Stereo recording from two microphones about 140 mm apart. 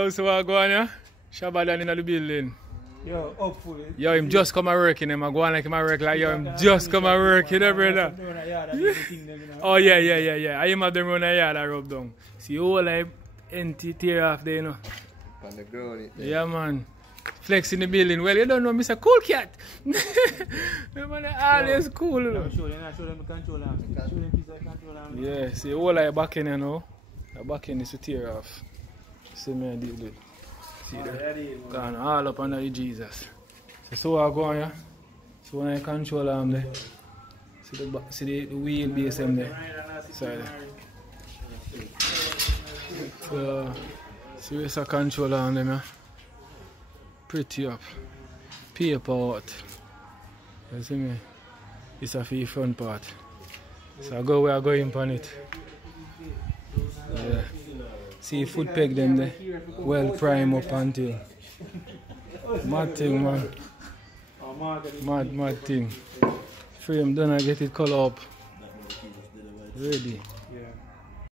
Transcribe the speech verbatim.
So I go on here, Shabadan in the building. Yo, hopefully. Yo, him just come and work in him. I go on like him and work like yo, him just come and work in there, brother. Oh yeah, yeah, yeah, yeah. I am at them run a yard and rub down. See all like empty tear off there, you know. On the ground. Yeah man. Flex in the building. Well, you don't know Mister Cool Cat. The man always cool. You know? Show them, show them the control arm. Show them piece of control arm. Yeah, see all like back in, you know. The back end is to tear off. See me deal with it. See oh, that? Gone all up under the Jesus. So, so I go on here. So when I control arm there. See the back, see the, the wheel base them there. Side there. So see where's the control arm them here. Pretty up. Paper out. You see me? It's a free front part. So I go where I go in on it. Yeah. See foot peg them there. Well prime up until. Mad thing man. Mad mad thing. Frame done I get it color up. Ready.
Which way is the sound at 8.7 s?
10° right (ahead or behind).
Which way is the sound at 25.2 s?
5° right (ahead or behind).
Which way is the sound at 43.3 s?
Centre (ahead or behind).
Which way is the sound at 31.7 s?
15° right (ahead or behind).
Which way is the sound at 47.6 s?
Centre (ahead or behind).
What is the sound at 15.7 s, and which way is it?
A man's voice, 15° left (ahead or behind).